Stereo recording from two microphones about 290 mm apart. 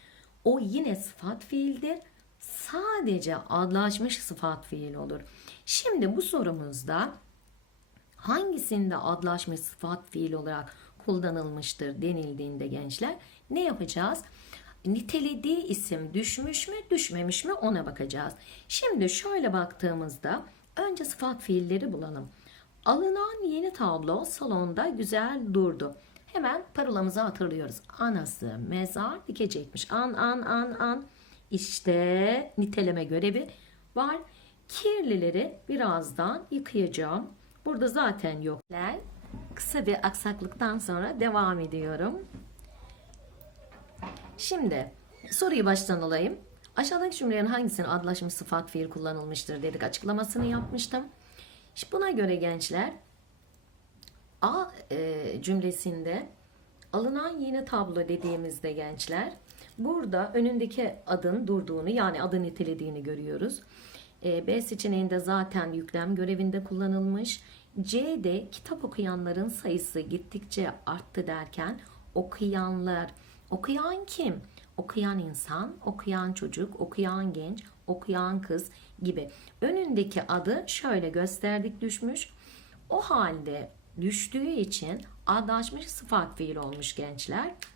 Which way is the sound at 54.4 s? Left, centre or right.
Right.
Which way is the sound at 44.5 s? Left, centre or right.
Right.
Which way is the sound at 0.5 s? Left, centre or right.
Left.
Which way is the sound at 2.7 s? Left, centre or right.
Left.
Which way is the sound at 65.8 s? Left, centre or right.
Right.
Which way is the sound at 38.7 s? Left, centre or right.
Right.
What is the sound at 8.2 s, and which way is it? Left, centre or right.
A woman's voice, left.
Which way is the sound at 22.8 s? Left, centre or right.
Left.